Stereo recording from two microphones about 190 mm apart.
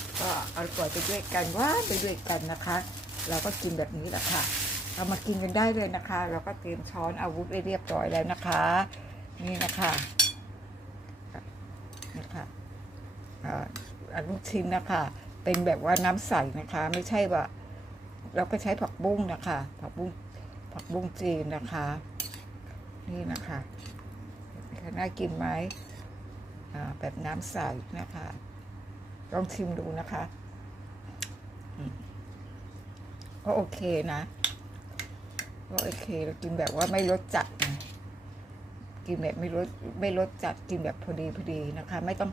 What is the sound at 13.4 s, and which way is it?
Speech, centre (ahead or behind).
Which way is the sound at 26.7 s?
Centre (ahead or behind).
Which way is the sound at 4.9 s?
20° left (ahead or behind).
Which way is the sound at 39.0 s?
Centre (ahead or behind).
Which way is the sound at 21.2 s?
Centre (ahead or behind).